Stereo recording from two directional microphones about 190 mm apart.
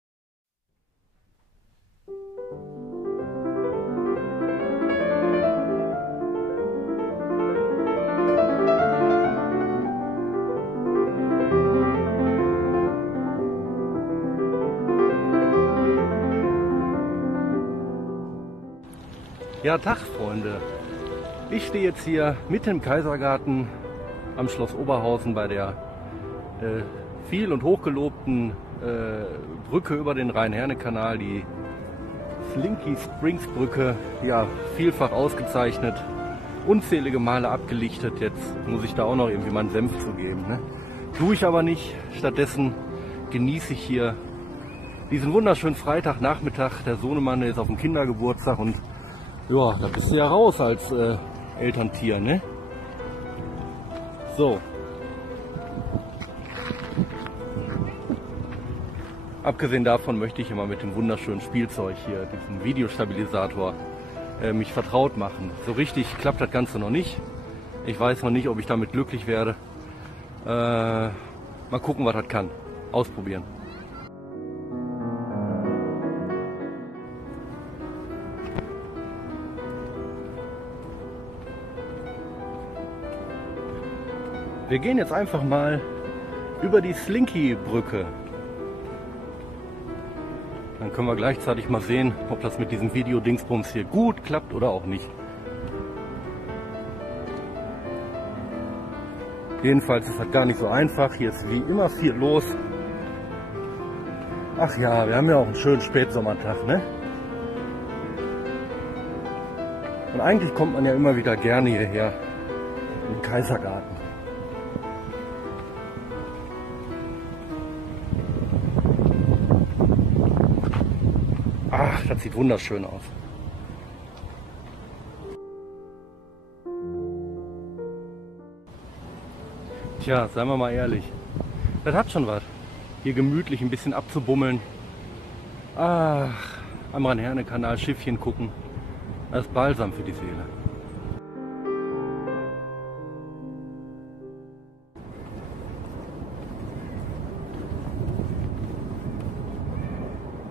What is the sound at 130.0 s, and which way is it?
Speech, centre (ahead or behind).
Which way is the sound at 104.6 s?
15° left (ahead or behind).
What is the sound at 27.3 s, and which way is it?
Speech, 5° right (ahead or behind).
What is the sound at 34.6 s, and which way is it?
Speech, centre (ahead or behind).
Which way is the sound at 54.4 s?
30° left (ahead or behind).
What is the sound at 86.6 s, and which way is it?
Speech, centre (ahead or behind).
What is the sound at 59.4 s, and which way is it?
Speech, 5° left (ahead or behind).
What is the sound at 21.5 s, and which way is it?
Speech, centre (ahead or behind).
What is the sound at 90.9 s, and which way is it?
Speech, 5° right (ahead or behind).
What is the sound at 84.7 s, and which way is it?
Speech, centre (ahead or behind).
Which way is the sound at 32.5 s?
Centre (ahead or behind).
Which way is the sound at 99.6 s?
10° left (ahead or behind).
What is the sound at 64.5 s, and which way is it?
Speech, centre (ahead or behind).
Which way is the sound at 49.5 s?
25° left (ahead or behind).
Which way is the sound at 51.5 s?
40° left (ahead or behind).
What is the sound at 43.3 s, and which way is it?
Speech, centre (ahead or behind).